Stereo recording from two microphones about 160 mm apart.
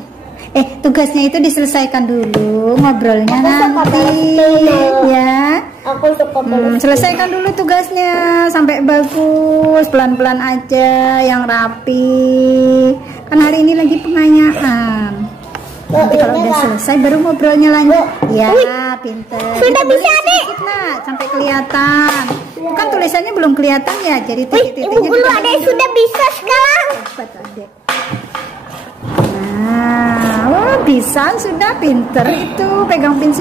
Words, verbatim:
Eh, tugasnya itu diselesaikan dulu ngobrolnya aku nanti ya. Aku suka hmm, selesaikan dulu tugasnya sampai bagus, pelan-pelan aja, yang rapi. Kan hari ini lagi pengayaan. Nanti kalau udah selesai baru ngobrolnya lanjut. Ya, pinter. Sudah bisa, Dek. Nah, sampai kelihatan. Itu kan tulisannya belum kelihatan ya, jadi titik-titiknya. Ibu guru, Adek sudah bisa sekarang. Nah, wah, bisa sudah, pinter itu pegang pensil.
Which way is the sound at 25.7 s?
Centre (ahead or behind).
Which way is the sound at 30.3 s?
15° left (ahead or behind).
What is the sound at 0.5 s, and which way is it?
Speech, 20° left (ahead or behind).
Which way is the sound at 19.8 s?
5° right (ahead or behind).